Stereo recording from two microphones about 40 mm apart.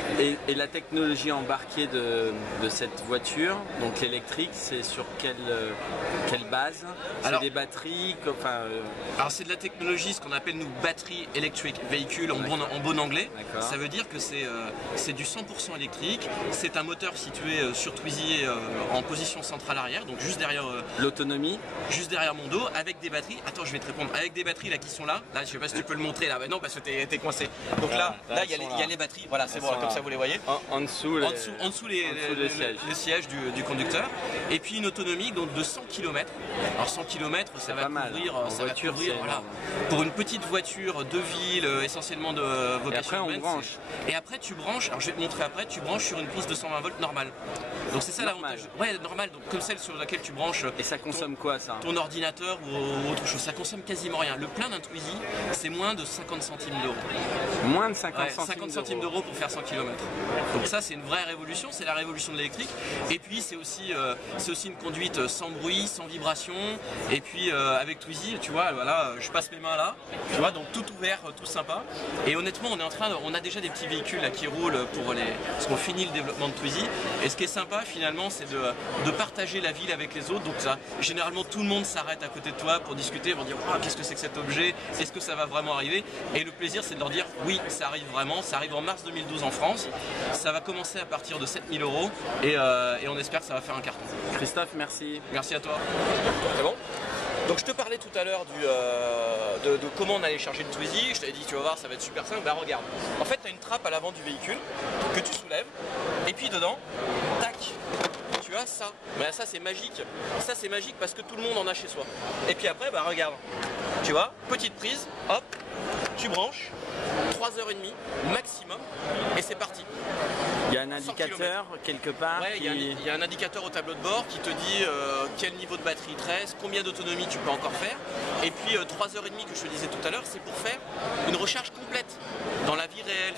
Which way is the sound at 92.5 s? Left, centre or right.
Centre.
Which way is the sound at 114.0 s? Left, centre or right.
Centre.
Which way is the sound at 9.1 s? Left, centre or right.
Centre.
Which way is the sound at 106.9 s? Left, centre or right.
Centre.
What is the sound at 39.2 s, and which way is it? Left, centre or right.
A man's voice, centre.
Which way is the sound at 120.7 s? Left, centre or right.
Left.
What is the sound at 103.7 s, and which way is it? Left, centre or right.
Speech, left.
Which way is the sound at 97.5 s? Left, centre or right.
Left.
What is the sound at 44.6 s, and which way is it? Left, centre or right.
Speech, centre.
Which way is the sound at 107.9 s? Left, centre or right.
Centre.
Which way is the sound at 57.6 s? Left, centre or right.
Left.